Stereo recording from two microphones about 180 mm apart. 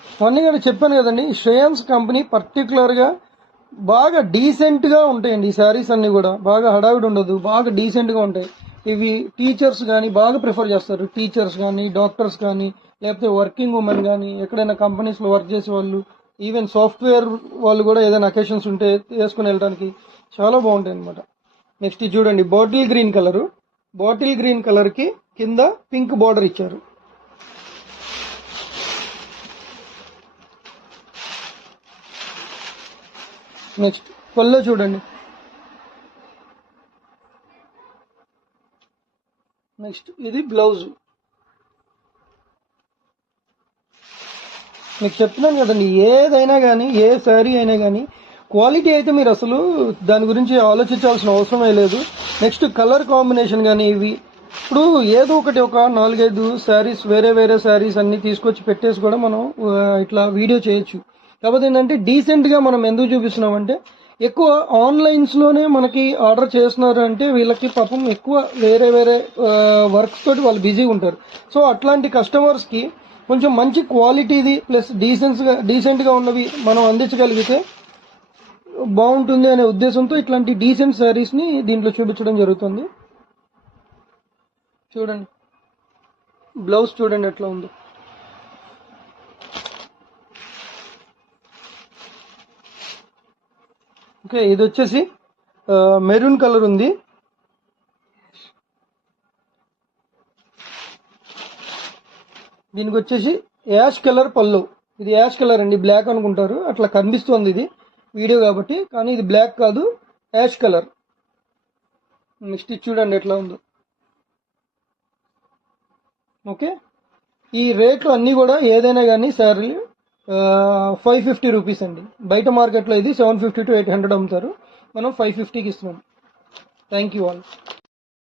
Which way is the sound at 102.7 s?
25° right (ahead or behind).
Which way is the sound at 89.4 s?
30° left (ahead or behind).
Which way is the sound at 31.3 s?
Centre (ahead or behind).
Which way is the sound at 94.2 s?
30° right (ahead or behind).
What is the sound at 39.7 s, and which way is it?
Speech, 25° right (ahead or behind).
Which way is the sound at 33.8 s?
25° right (ahead or behind).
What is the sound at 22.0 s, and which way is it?
Speech, 40° right (ahead or behind).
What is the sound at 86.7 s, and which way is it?
Speech, 25° right (ahead or behind).